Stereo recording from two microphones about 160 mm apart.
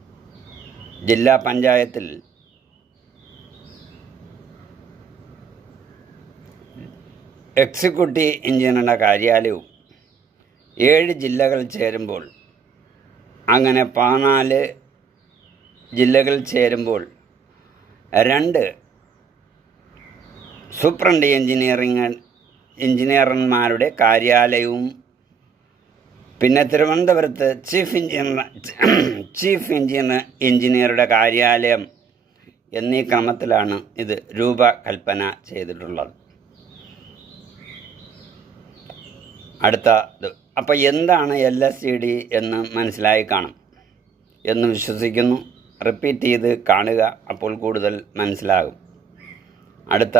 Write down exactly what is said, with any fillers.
ജില്ലാ പഞ്ചായത്തിൽ എക്സിക്യൂട്ടീവ് എഞ്ചിനീയറുടെ കാര്യാലയവും ഏഴ് ജില്ലകൾ ചേരുമ്പോൾ, അങ്ങനെ പതിനാല് ജില്ലകൾ ചേരുമ്പോൾ രണ്ട് സൂപ്രണ്ട് എഞ്ചിനീയറിംഗ് എഞ്ചിനീയർമാരുടെ കാര്യാലയവും പിന്നെ തിരുവനന്തപുരത്ത് ചീഫ് എഞ്ചിനീയർ ചീഫ് എഞ്ചിനീയർ എഞ്ചിനീയറുടെ കാര്യാലയം എന്നീ ക്രമത്തിലാണ് ഇത് രൂപകൽപ്പന ചെയ്തിട്ടുള്ളത്. അടുത്ത ഇത് അപ്പോൾ എന്താണ് എൽ എസ് സി ഡി എന്ന് മനസ്സിലായി കാണും എന്ന് വിശ്വസിക്കുന്നു. റിപ്പീറ്റ് ചെയ്ത് കാണുക, അപ്പോൾ കൂടുതൽ മനസ്സിലാകും. അടുത്ത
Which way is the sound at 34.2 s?
55° right (ahead or behind).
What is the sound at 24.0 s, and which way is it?
Speech, 60° right (ahead or behind).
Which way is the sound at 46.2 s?
60° right (ahead or behind).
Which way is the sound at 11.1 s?
15° left (ahead or behind).